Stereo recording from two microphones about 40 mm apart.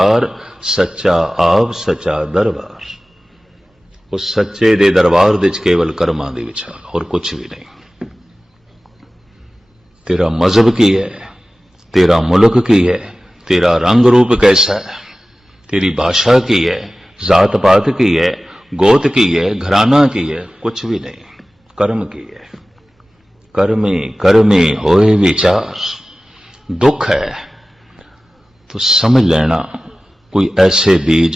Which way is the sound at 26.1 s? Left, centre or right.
Centre.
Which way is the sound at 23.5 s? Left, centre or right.
Centre.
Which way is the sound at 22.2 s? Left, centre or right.
Centre.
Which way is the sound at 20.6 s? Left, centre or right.
Centre.